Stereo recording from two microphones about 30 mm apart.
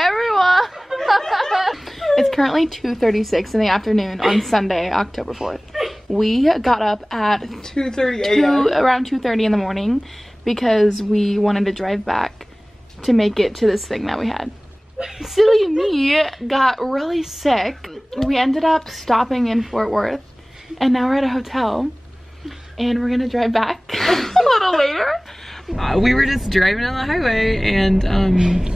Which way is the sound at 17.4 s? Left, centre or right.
Centre.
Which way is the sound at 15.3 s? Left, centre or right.
Centre.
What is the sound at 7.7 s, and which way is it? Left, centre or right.
A woman's voice, left.